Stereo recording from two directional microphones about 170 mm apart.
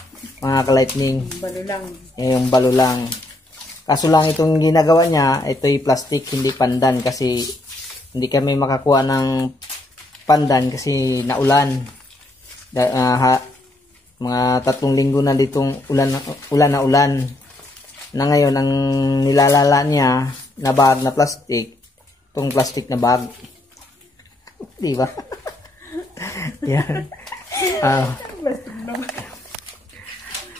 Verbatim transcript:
mga ka-lightning. Balulang. Eh, yung balulang. Kaso lang itong ginagawa niya, ito'y plastic, hindi pandan kasi hindi kami makakuha ng pandan kasi naulan. Da, uh, ha, mga tatlong linggo na ditong ulan, ulan na ulan. Na ngayon, ang nilalala niya na bag na plastic, itong plastic na bag. Diba? Yan. Uh,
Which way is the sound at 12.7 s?
20° left (ahead or behind).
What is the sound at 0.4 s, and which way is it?
Speech, 20° left (ahead or behind).